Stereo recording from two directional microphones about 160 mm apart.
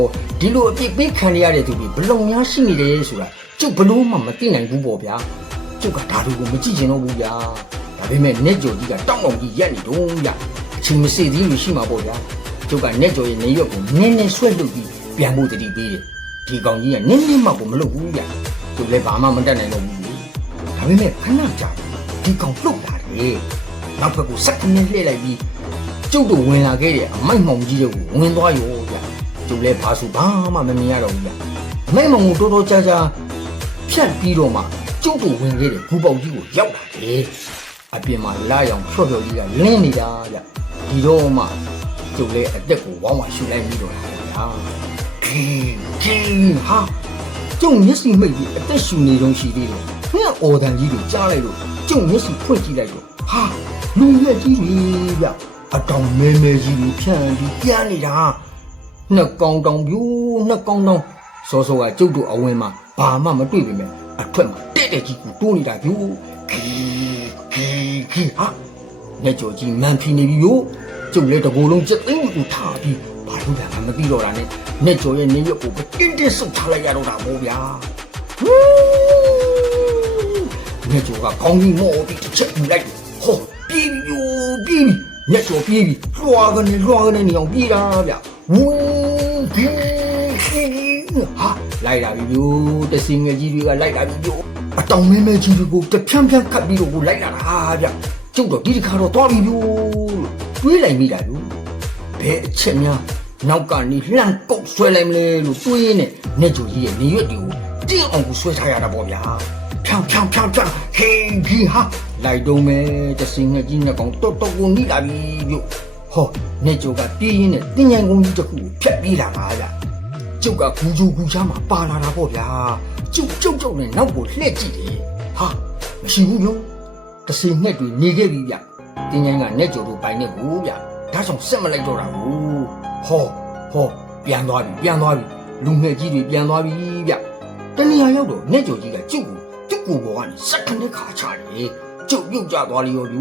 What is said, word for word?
ဒီလိုအပြစ်ပေးခံရတဲ့သူတွေဘလုံများရှိနေတယ်ဆိုတာကျုပ်ဘလို့မှမသိနိုင်ဘူးပေါ့ဗျာကျုပ်ကဒါတွေကိုမကြည့်ချင်တော့ဘူးဗျာဒါပေမဲ့netကြော်ကြီးကတောင်းတောင်းကြီးရက်နေတော့ဗျာအချိန်မစေသေးလို့ရှိမှာပေါ့ဗျာကျုပ်က net ကြော်ရဲ့နေရွက်ကိုနင်းနေဆွဲလုပ်ပြီးပြန်ဖို့တတိပေးတယ်ဒီကောင်ကြီးကနင်းနင်းမှကိုမလုပ်ဘူးဗျာကျုပ်လည်းဘာမှမတတ်နိုင်တော့ဘူးဒါပေမဲ့ခဏကြာဒီကောင်လှုပ်လာတယ်နောက်ဘက်ကိုစက်ကနေလှည့်လိုက်ပြီးကျုပ်တို့ဝင်လာခဲ့တဲ့အမိုက်မောင်ကြီးတွေကိုဝင်သွားရောဗျာကျုပ်လည်းဘာဆိုဘာမှမမြင်ရတော့ဘူးဗျာအမိုက်မောင်ကိုတော်တော်ကြာကြာဖြတ်ပြီးတော့မှကျုပ်တို့ဝင်ခဲ့တဲ့ဘူပေါက်ကြီးကိုရောက်လာတယ်အပြင်မှာလာရောင်ဖြော့ဖြော့ကြီးကလင်းနေတာဗျဒီတော့မှကျုပ်လည်းအတက်ကိုဝေါင်းဝါရှူလိုက်ပြီးတော့လာဗျာခင်းခင်းဟာကျုံမျက်စိမိတ်ပြီးအသက်ရှူနေတော့ရှိသေးတယ်ဟင်းအော်တန်ကြီးကိုကြားလိုက်လို့ကျုံမျက်စိဖွင့်ကြည့်လိုက်တော့ဟာလူရက်ကြီးတွေဗျအတောင်မဲမဲကြီးတွေဖြန့်ပြီးပြန်နေတာနှစ်ကောင်တောင်ပြိုးနှစ်ကောင်တောင်စောစောကကျုပ်တို့အဝင်မှာဘာမှမတွေ့ပေမဲ့အထွက်မှာတဲ့တဲ့ကြီးကိုတိုးနေတာပြိုးခီခီခီဟာလက်ကြော်ကြီးမန်ဖီနေပြီယို့ကျုပ်လည်းတကိုယ်လုံးစက်သိန်းကိုထားပြီးဘာလို့လဲမသိတော့တာနဲ့လက်ကြော်ရဲ့နေရွက်ကိုတင်းတင်းဆုပ်ထားလိုက်ရတော့တာပေါ့ဗျာလက်ကြော်ကကောင်းကြီးမော်ပြီးတစ်ချက်ယူလိုက်ဟောပြေးပြီပြေးပြီလက်ကြော်ပြေးပြီလွှာကနေလွှာကနေနေအောင်ပြေးတာဗျဝူးခီခီဟာလိုက်လာပြီယို့တစင်ငယ်ကြီးတွေကလိုက်လာပြီယို့အတောင်မဲမဲကြီးတွေကိုတဖြန်းဖြန်းခတ်ပြီးတော့ကိုလိုက်လာတာဗျကျုပ်တော့ဒီတစ်ခါတော့သွားပြီယို့တွေးလိုက်မိတာယို့ဘယ်အချက်များနောက်ကနေလှမ်းကုတ်ဆွဲလိုက်မလဲလို့တွေးရင်းနဲ့နေကြကြီးရဲ့နေရွက်တွေကိုတင်းအောင်ကိုဆွဲထားရတာပေါ့ဗျာဖြောင်းဖြောင်းဖြောင်းဖြောင်းဟေးကြီးဟာလိုက်တော့မဲတစင်ငယ်ကြီးနဲ့ကောင်တော့တော့ကိုမိလာပြီယို့ဟောနေကြကပြေးရင်းနဲ့တင်းញိုင်ကုန်းကြီးတစ်ခုကိုဖြတ်ပြေးလာပါဗျကျုပ်ကဂူဂျူဂူချာမှာပါလာတာပေါ့ဗျာကျုပ်ကျုပ်ကျုပ်နဲ့နောက်ကိုလှည့်ကြည့်တယ်ဟာမရှိဘူးလို့တစင်ငှက်တွေနေခဲ့ပြီဗျတင်းញိုင်ကနေကြတို့ပိုင်နေကိုဗျဒါကြောင့်ဆက်မလိုက်တော့တာဘူးဟောဟောပြန်သွားပြီပြန်သွားပြီလူငှက်ကြီးတွေပြန်သွားပြီဗျတဏှာရောက်တော့နေကြကြီးကကျုပ်ကိုကျုပ်ကိုဘောကနေစက်ခနဲ့ခါချတယ်ကျုပ်ပြုတ်ကြသွားလိရော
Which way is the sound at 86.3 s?
35° right (ahead or behind).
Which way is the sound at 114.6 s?
30° right (ahead or behind).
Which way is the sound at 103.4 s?
35° right (ahead or behind).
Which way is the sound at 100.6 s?
35° right (ahead or behind).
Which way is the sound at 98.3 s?
35° right (ahead or behind).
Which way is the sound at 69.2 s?
35° right (ahead or behind).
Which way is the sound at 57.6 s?
35° right (ahead or behind).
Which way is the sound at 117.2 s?
35° right (ahead or behind).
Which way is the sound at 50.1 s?
35° right (ahead or behind).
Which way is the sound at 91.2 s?
35° right (ahead or behind).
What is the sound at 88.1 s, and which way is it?
Music, 35° right (ahead or behind).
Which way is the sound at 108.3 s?
35° right (ahead or behind).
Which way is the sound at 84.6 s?
40° right (ahead or behind).